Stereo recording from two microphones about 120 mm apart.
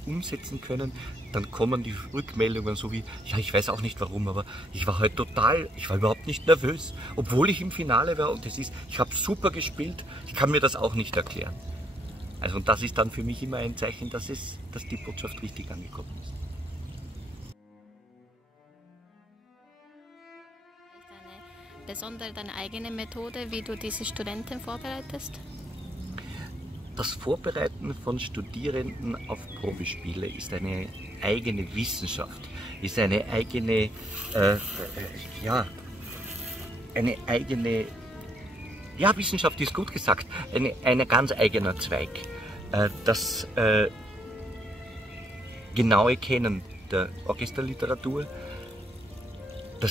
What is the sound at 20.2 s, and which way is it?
Violin, centre (ahead or behind).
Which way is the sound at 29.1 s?
10° right (ahead or behind).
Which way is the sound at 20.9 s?
5° right (ahead or behind).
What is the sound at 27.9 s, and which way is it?
Speech, 40° right (ahead or behind).